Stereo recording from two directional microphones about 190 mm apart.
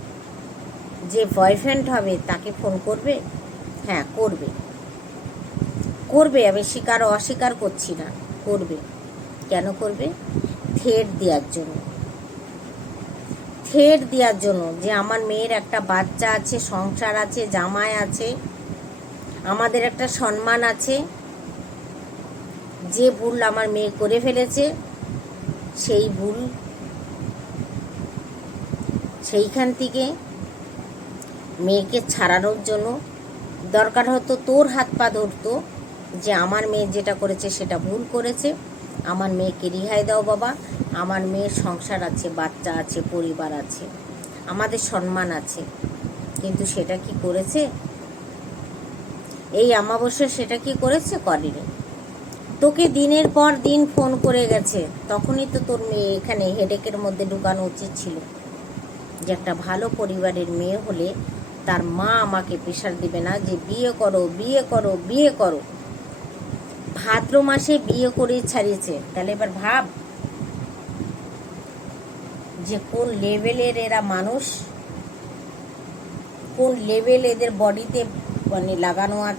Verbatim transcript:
যে বয়ফ্রেন্ড হবে তাকে ফোন করবে? হ্যাঁ করবে, করবে, আমি স্বীকার অস্বীকার করছি না, করবে। কেন করবে? থ্রেট দেওয়ার জন্য, থ্রেট দেওয়ার জন্য যে আমার মেয়ের একটা বাচ্চা আছে, সংসার আছে, জামাই আছে, আমাদের একটা সম্মান আছে, যে ভুল আমার মেয়ে করে ফেলেছে সেই ভুল, সেইখান থেকে মেয়েকে ছাড়ানোর জন্য দরকার হতো তোর হাত পা ধরতো যে আমার মেয়ে যেটা করেছে সেটা ভুল করেছে, আমার মেয়েকে রিহাই দাও বাবা, আমার মেয়ের সংসার আছে, বাচ্চা আছে, পরিবার আছে, আমাদের সম্মান আছে। কিন্তু সেটা কি করেছে? এই অমাবস্যা সেটা কি করেছে? করেনি। তোকে দিনের পর দিন ফোন করে গেছে, তখনই তো তোর মেয়ে এখানে হেডেকের মধ্যে ঢুকানো উচিত ছিল যে একটা ভালো পরিবারের মেয়ে হলে তার মা আমাকে প্রেশার দিবে না যে বিয়ে করো বিয়ে করো বিয়ে করো। ভাদ্র মাসে বিয়ে করে ছাড়িয়েছে, তাহলে এবার ভাব যে কোন লেভেলের এরা মানুষ, কোন লেভেল এদের বডিতে মানে লাগানো আছে।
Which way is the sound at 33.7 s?
10° left (ahead or behind).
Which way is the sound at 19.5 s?
10° left (ahead or behind).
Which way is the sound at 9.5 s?
10° left (ahead or behind).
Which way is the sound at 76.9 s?
15° left (ahead or behind).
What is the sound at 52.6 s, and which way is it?
A woman's voice, 10° left (ahead or behind).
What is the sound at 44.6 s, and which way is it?
A woman's voice, 5° left (ahead or behind).